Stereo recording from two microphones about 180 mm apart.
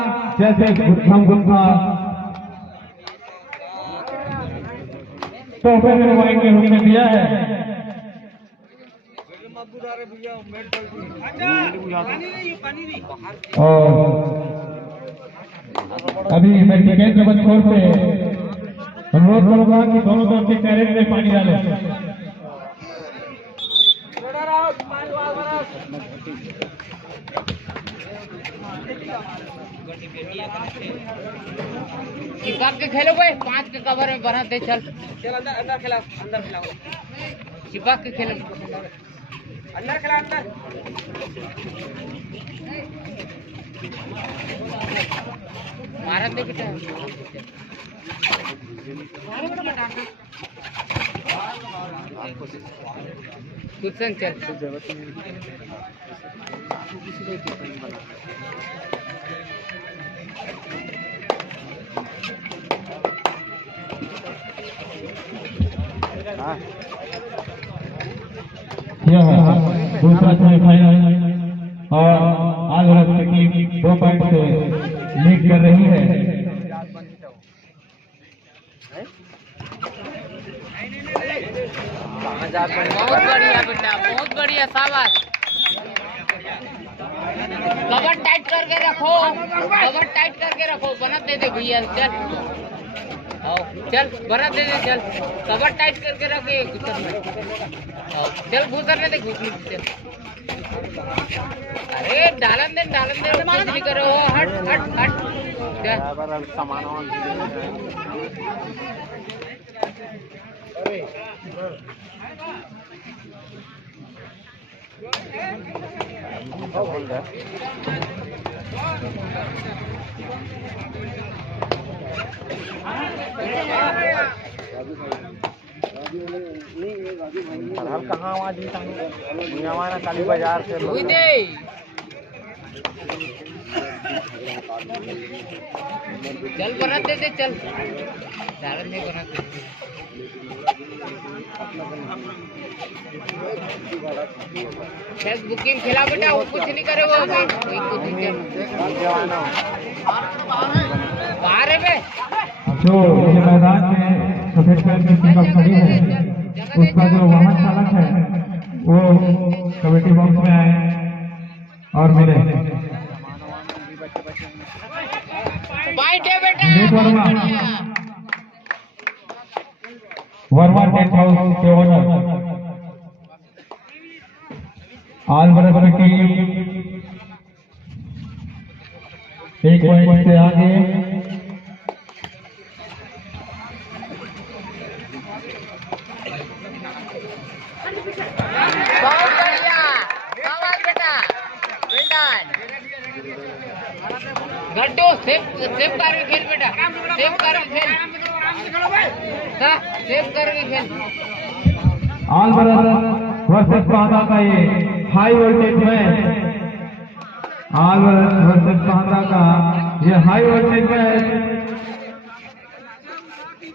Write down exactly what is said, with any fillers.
जैसे गुत्थम गुत्था तोहफे में वाइन के हमने दिया है। और अभी मैं टिकट नंबर फोर पे अनुरोध करूंगा कि दोनों तरफ के कैरेट में पानी डाले। चिपक के खेलो भाई, पांच के कवर में बना दे। चल चल अंदर अंदर खेला, अंदर खेला, चिपक के खेलो, अंदर खेला, अंदर। मारा दे बेटा, कुछ संग चल दूसरा सेमीफाइनल और आज टीम दो पॉइंट से लीड कर रही है। बहुत बढ़िया बेटा, बहुत बढ़िया, शाबाश। कवर टाइट करके रखो, कवर टाइट करके रखो, बनत दे दे भैया। चल आओ, चल बनत दे दे, चल कवर टाइट करके रखे। चल घुसरने दे, घुसने दे। अरे डालन दे, डालन दे, कुछ नहीं करो। हट हट हट, कहाँ आवाज हमारा काली बाजार से चल बना दे दे, चल डालन नहीं बना दे। बुकिंग खिला बेटा, वो कुछ नहीं करे, वो अभी कुछ नहीं बाहर है बे। जो मैदान में सफेद कलर की टीम खड़ी है, उसका जो वाहन चालक है वो कमेटी बॉक्स में आए और मिले। वर्मा वर्मा टेंट हाउस के ओनर आज बरस की एक पॉइंट से आगे। बहुत बढ़िया, शाबाश बेटा, वेल डन। गड्ढो सेफ सेफ करके खेल बेटा, सेफ करके खेल, हाँ सेफ करके खेल। ऑल वर्सेस वर्सेस पाहता का ये high voltage match, all versus पाहता का ये हाई वोल्टेज मैच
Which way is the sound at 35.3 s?
70° left (ahead or behind).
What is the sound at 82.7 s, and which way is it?
Speech, 65° left (ahead or behind).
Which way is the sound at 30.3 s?
55° left (ahead or behind).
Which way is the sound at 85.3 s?
70° left (ahead or behind).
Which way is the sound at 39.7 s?
70° left (ahead or behind).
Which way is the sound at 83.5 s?
20° left (ahead or behind).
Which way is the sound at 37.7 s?
65° left (ahead or behind).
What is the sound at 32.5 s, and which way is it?
Speech, 50° left (ahead or behind).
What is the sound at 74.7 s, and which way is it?
Chatter, 10° right (ahead or behind).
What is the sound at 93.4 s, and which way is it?
Speech, 65° left (ahead or behind).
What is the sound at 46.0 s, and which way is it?
Speech, 60° left (ahead or behind).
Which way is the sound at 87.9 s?
40° left (ahead or behind).